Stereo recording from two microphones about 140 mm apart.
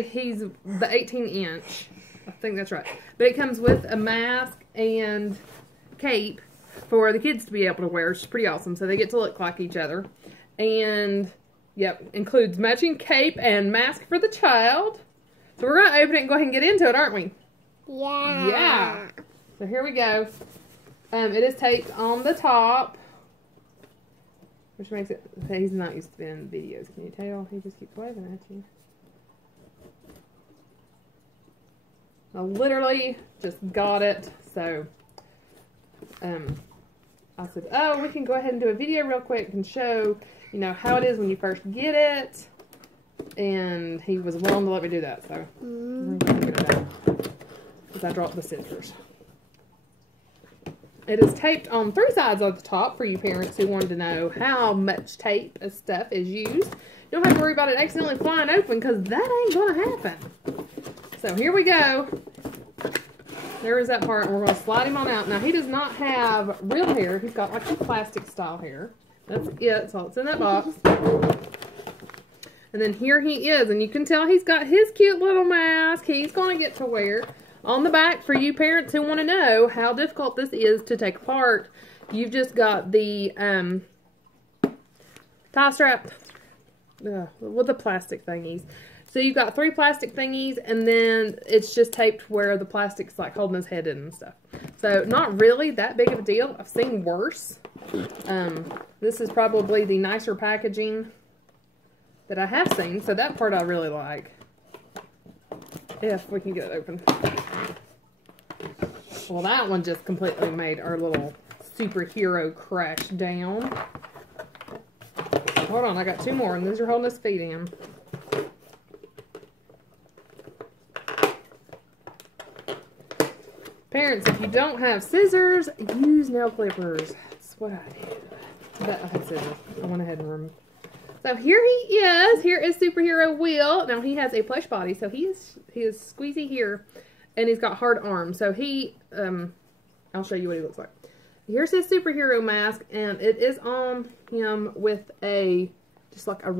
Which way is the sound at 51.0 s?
15° left (ahead or behind).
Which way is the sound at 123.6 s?
20° left (ahead or behind).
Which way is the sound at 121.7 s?
35° left (ahead or behind).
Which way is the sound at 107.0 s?
45° left (ahead or behind).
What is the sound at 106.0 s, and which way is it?
Speech, 15° left (ahead or behind).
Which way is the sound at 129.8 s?
30° left (ahead or behind).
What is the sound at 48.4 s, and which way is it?
Speech, 15° left (ahead or behind).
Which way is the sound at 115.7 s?
25° left (ahead or behind).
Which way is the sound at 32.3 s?
20° left (ahead or behind).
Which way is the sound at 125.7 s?
25° left (ahead or behind).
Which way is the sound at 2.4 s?
15° left (ahead or behind).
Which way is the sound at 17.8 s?
20° right (ahead or behind).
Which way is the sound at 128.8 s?
45° left (ahead or behind).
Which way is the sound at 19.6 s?
20° left (ahead or behind).